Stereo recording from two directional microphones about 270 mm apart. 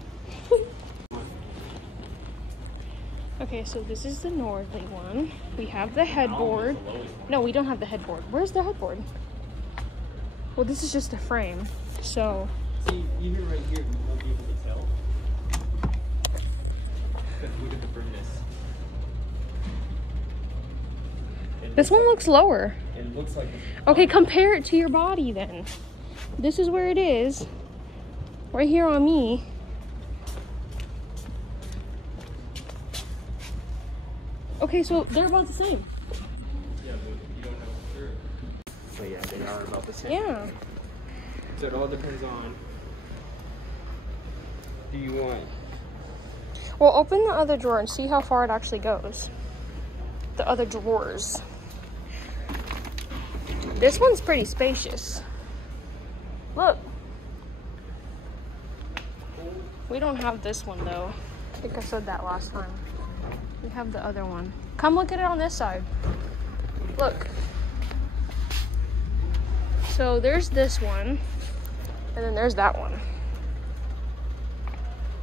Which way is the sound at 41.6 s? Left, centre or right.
Right.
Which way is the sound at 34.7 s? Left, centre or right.
Centre.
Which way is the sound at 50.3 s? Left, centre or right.
Centre.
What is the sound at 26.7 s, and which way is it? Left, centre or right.
A woman's voice, centre.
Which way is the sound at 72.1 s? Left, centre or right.
Centre.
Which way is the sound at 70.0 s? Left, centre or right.
Centre.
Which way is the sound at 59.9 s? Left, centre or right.
Centre.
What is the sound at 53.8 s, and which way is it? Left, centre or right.
A woman's voice, centre.